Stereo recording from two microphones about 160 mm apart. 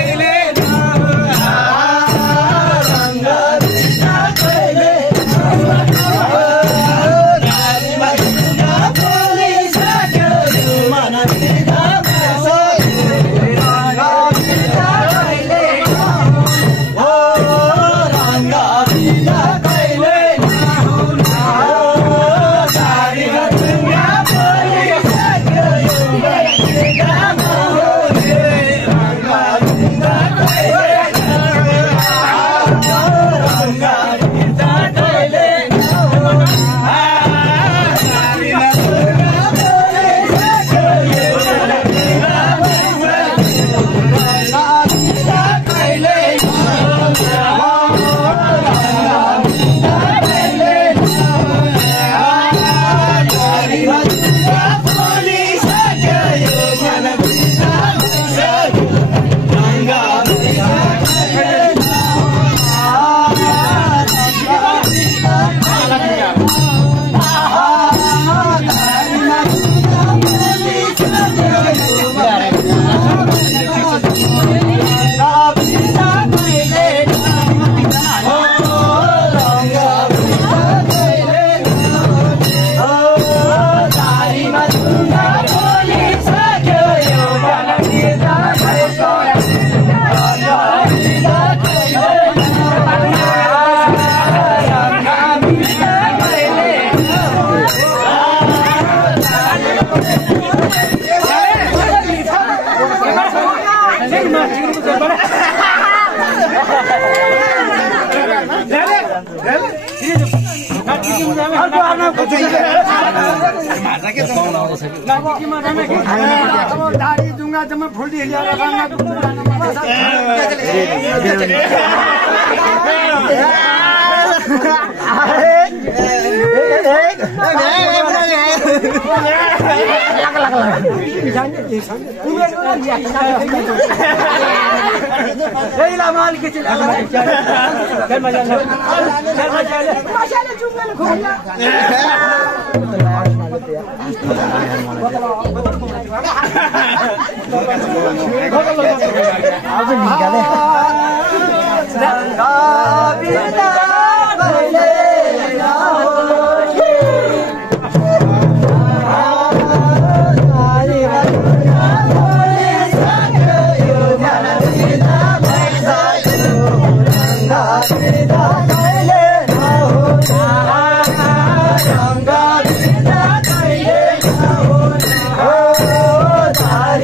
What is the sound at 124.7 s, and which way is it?
Speech, 15° right (ahead or behind).